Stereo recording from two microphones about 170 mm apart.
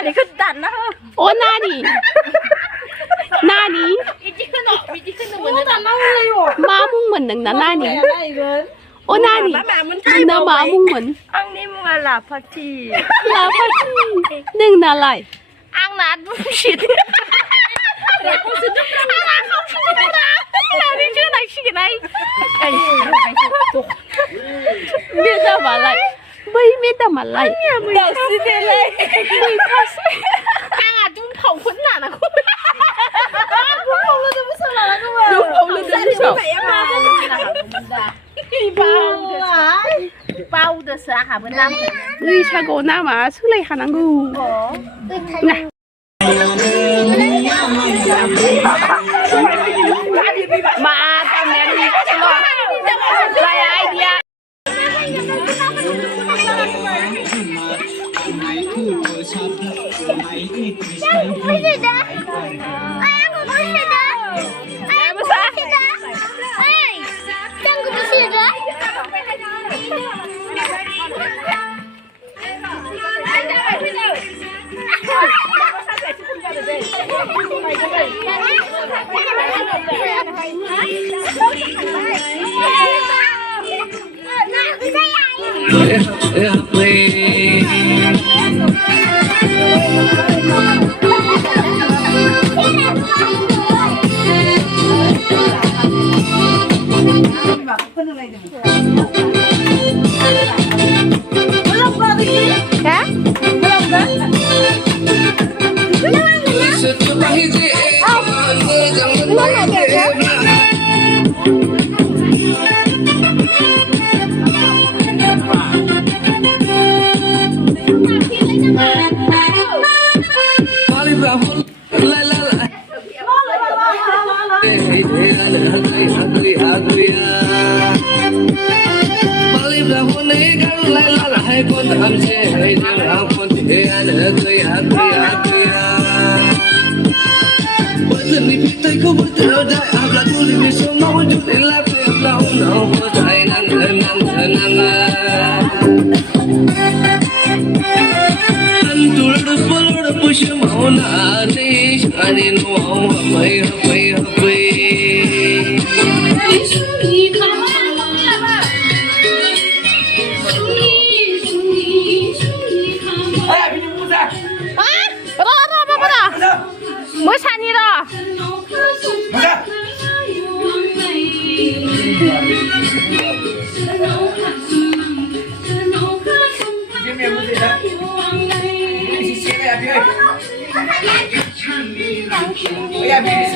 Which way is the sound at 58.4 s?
30° left (ahead or behind).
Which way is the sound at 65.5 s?
15° left (ahead or behind).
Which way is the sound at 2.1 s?
5° right (ahead or behind).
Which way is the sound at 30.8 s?
35° left (ahead or behind).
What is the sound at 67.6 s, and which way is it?
Children playing, 30° left (ahead or behind).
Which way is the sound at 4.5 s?
50° left (ahead or behind).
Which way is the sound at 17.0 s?
80° right.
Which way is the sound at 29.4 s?
10° right (ahead or behind).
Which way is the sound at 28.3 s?
45° right (ahead or behind).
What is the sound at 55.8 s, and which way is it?
Chatter, 50° left (ahead or behind).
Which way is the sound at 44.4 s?
15° left (ahead or behind).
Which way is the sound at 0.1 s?
15° right (ahead or behind).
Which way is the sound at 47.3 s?
30° left (ahead or behind).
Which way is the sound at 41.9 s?
5° right (ahead or behind).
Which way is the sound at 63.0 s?
75° left (ahead or behind).